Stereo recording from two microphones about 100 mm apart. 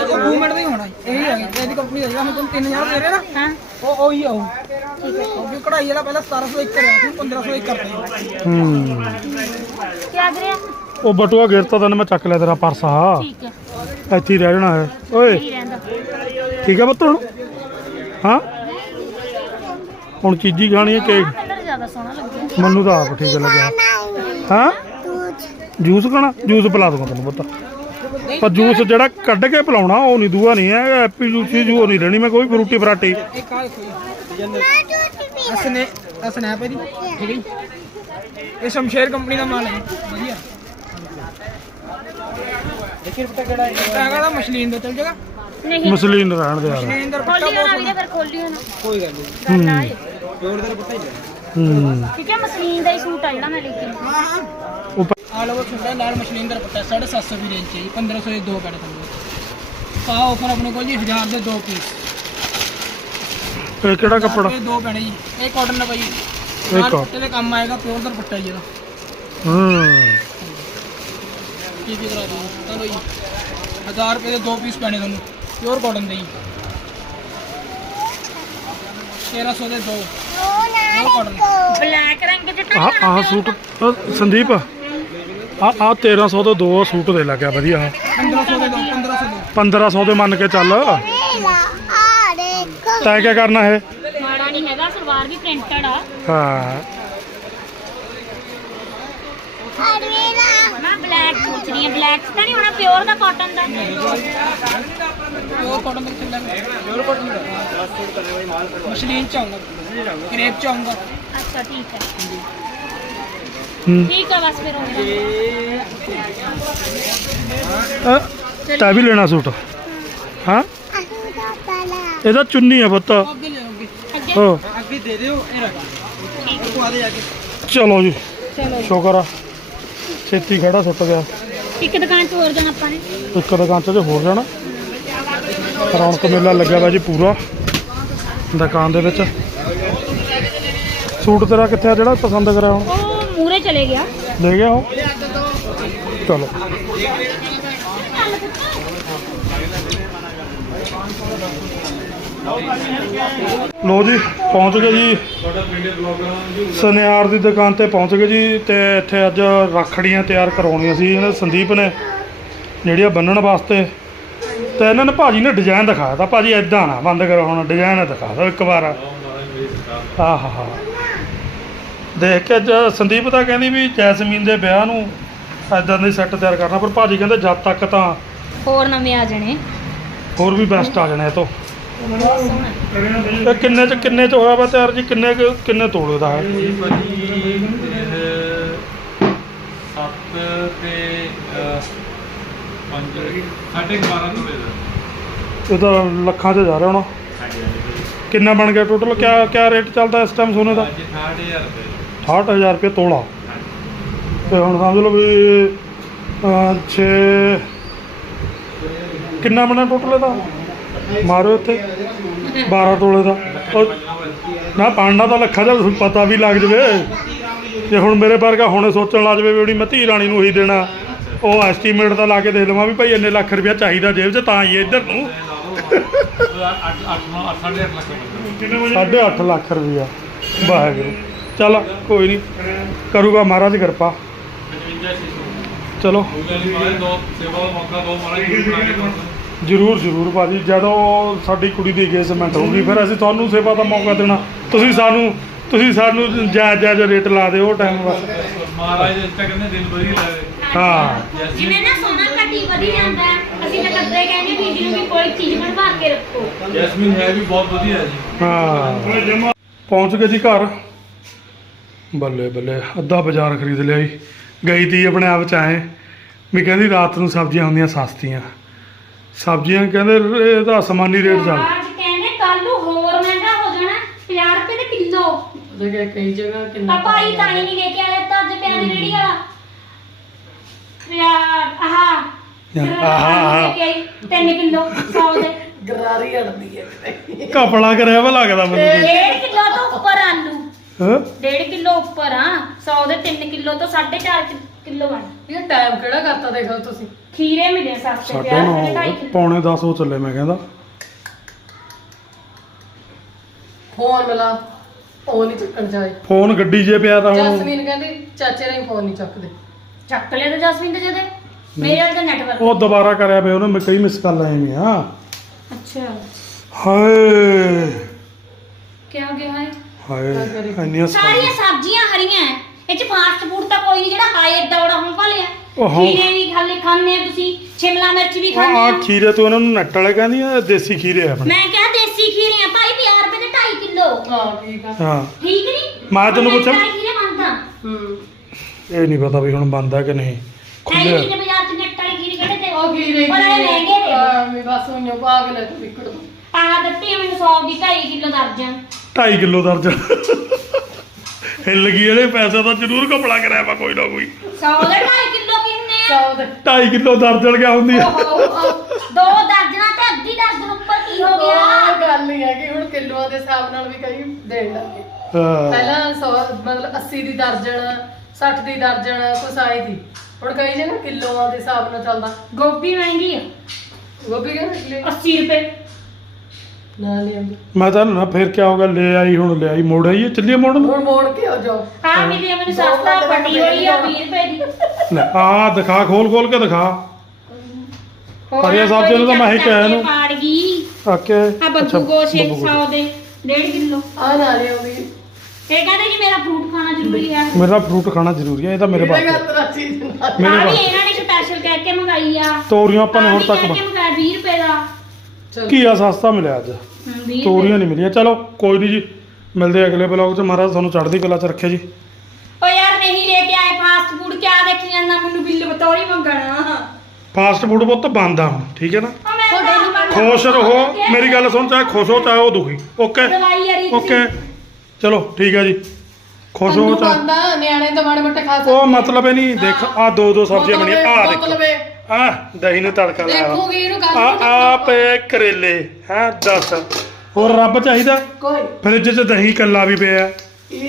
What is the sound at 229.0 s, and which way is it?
A man's voice, 45° left (ahead or behind).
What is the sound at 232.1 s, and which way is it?
A man's voice, 15° left (ahead or behind).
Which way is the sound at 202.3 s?
20° left (ahead or behind).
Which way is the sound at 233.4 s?
30° left (ahead or behind).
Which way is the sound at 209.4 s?
20° left (ahead or behind).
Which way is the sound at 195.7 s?
25° left (ahead or behind).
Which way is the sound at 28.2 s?
10° left (ahead or behind).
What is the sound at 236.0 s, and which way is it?
Speech, centre (ahead or behind).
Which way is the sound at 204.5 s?
35° left (ahead or behind).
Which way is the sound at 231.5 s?
10° left (ahead or behind).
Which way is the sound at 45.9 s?
5° left (ahead or behind).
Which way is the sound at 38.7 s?
10° left (ahead or behind).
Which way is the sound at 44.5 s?
5° right (ahead or behind).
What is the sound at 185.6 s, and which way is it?
Speech, centre (ahead or behind).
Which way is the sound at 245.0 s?
10° left (ahead or behind).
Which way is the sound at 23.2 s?
30° left (ahead or behind).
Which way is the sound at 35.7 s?
Centre (ahead or behind).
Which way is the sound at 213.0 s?
20° left (ahead or behind).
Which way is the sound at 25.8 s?
30° left (ahead or behind).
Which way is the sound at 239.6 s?
20° left (ahead or behind).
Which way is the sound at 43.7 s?
15° right (ahead or behind).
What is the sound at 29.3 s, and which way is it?
Speech, 25° left (ahead or behind).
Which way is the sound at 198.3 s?
15° left (ahead or behind).